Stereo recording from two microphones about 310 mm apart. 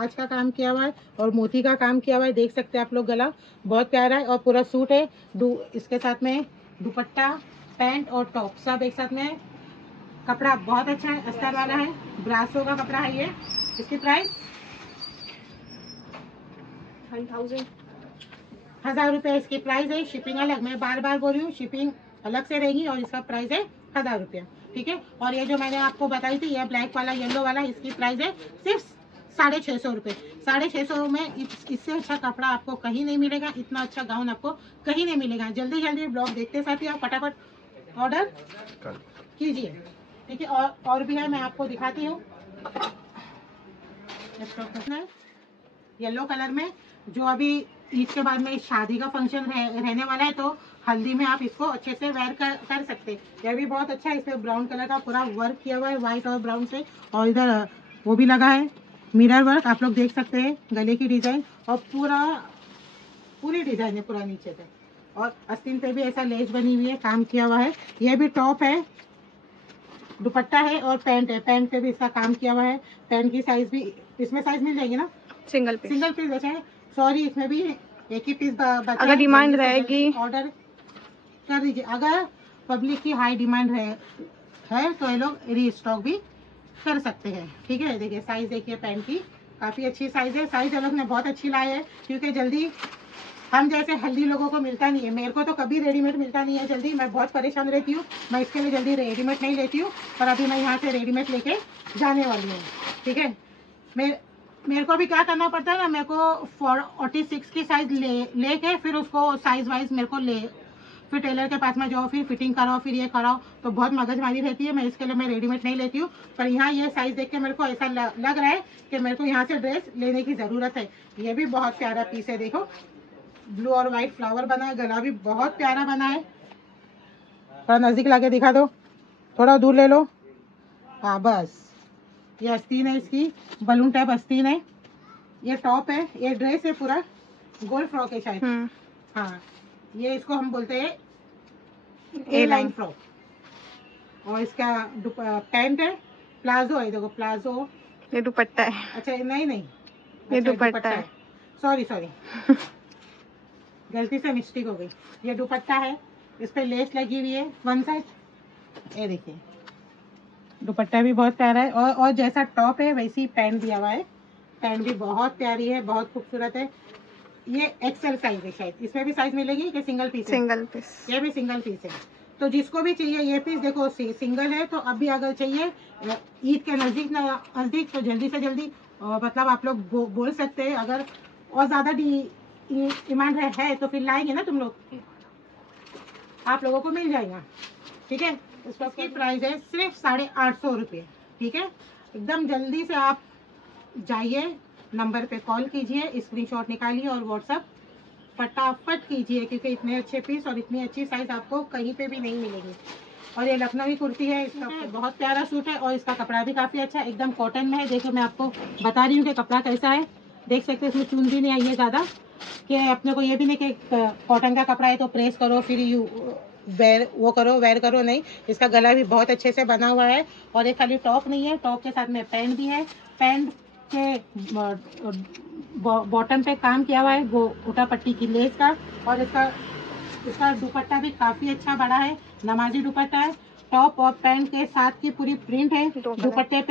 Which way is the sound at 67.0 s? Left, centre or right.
Centre.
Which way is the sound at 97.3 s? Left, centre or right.
Centre.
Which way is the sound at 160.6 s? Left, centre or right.
Centre.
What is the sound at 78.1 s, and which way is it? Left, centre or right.
A woman's voice, centre.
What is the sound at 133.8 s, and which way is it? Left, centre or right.
A woman's voice, centre.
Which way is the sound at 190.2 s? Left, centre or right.
Centre.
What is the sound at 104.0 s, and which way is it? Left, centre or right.
Speech, centre.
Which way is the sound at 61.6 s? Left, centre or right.
Centre.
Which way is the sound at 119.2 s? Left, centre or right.
Centre.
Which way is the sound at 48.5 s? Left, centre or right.
Centre.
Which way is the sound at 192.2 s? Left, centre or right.
Centre.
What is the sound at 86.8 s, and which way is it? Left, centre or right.
A woman's voice, centre.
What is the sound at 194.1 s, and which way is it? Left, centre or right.
A woman's voice, centre.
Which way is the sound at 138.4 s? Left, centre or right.
Centre.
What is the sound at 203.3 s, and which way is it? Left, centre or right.
A woman's voice, centre.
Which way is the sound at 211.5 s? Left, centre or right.
Centre.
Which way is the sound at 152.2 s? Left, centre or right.
Centre.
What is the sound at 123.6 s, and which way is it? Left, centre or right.
A woman's voice, centre.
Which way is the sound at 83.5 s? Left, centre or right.
Centre.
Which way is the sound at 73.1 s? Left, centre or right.
Centre.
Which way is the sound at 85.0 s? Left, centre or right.
Centre.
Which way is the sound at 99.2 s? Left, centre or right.
Centre.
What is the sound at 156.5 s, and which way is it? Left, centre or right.
A woman's voice, centre.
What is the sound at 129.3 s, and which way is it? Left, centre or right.
Speech, centre.